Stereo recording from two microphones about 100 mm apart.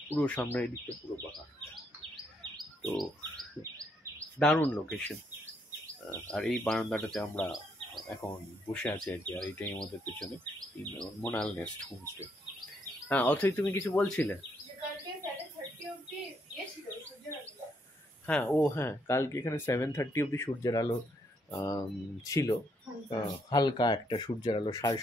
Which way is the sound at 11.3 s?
10° left (ahead or behind).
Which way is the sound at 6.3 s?
5° left (ahead or behind).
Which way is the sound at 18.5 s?
25° left (ahead or behind).